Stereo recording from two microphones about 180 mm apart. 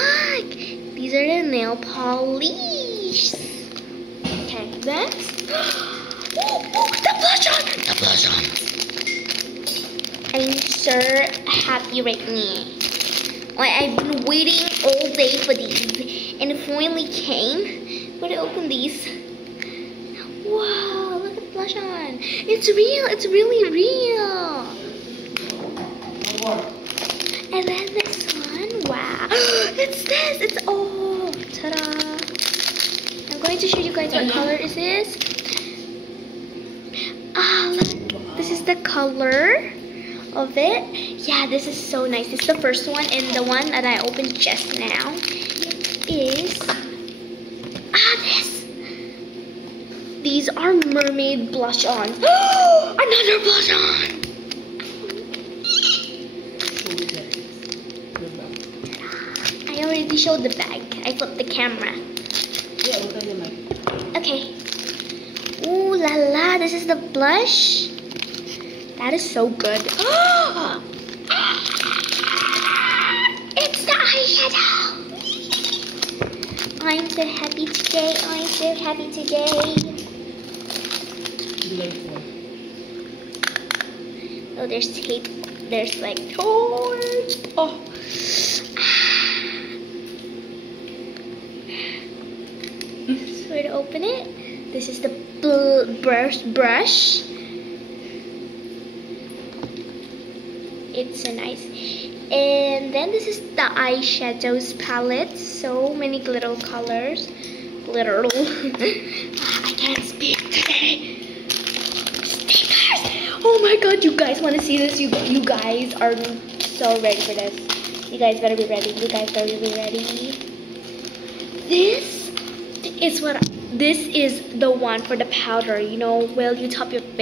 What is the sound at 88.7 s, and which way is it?
Gasp, 80° right.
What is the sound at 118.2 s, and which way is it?
A woman's voice, centre (ahead or behind).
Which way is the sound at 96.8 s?
70° right (ahead or behind).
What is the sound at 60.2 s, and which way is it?
A woman's voice, 5° left (ahead or behind).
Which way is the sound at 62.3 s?
70° right (ahead or behind).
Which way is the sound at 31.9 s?
60° right (ahead or behind).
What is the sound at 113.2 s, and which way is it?
A woman's voice, 5° left (ahead or behind).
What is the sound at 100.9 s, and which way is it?
A woman's voice, centre (ahead or behind).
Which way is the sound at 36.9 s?
5° left (ahead or behind).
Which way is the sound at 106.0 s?
Centre (ahead or behind).